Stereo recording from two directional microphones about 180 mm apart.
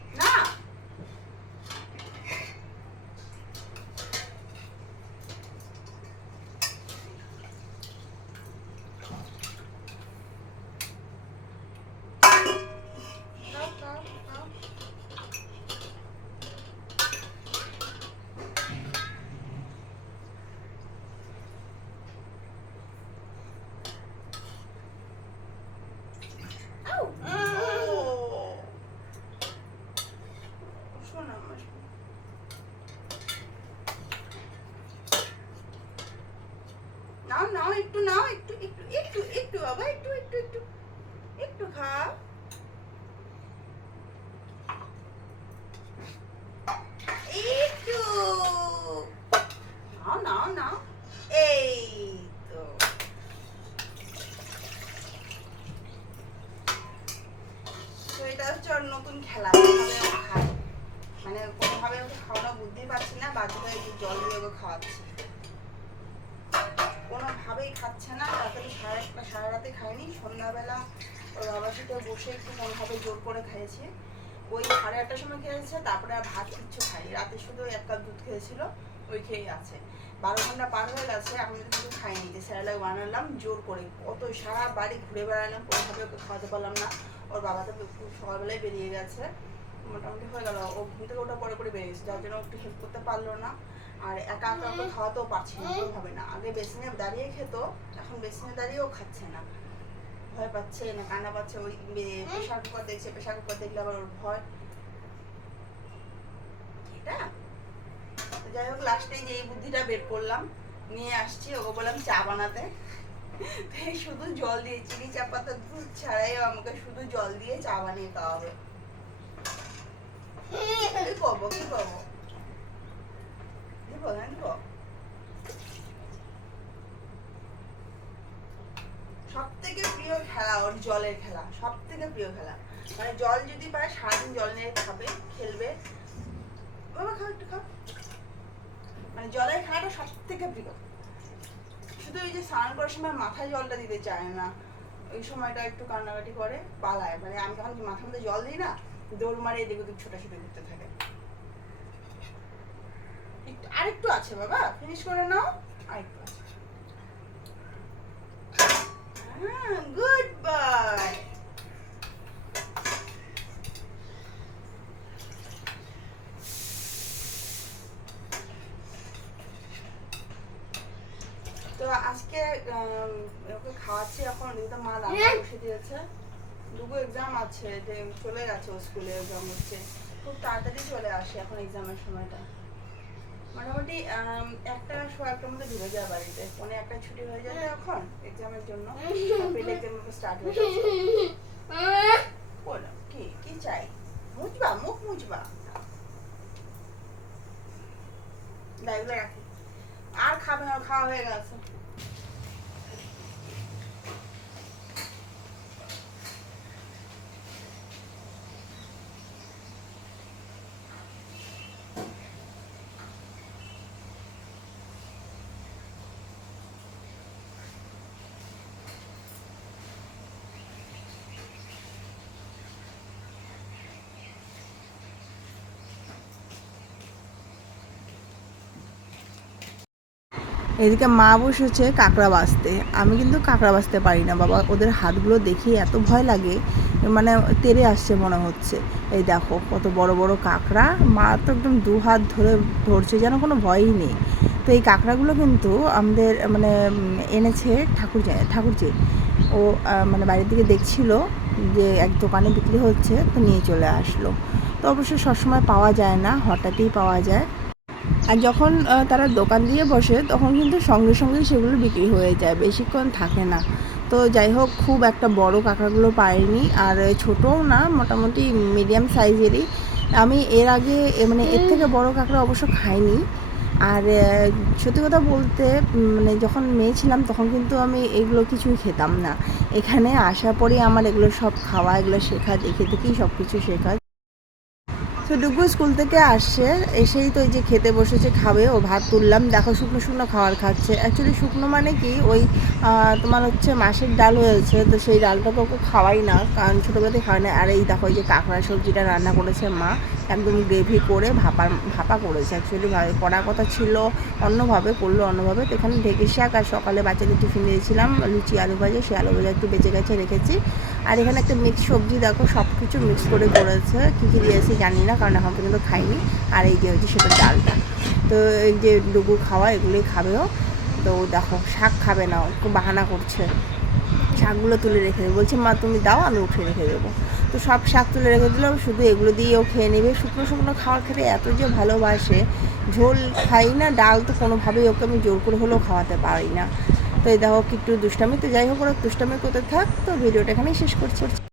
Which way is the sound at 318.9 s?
15° right (ahead or behind).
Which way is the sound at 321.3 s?
15° right (ahead or behind).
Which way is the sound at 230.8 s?
20° right (ahead or behind).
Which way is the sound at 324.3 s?
15° right (ahead or behind).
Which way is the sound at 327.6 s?
15° right (ahead or behind).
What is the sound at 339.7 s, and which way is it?
Speech, 15° right (ahead or behind).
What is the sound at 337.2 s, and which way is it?
Speech, 15° right (ahead or behind).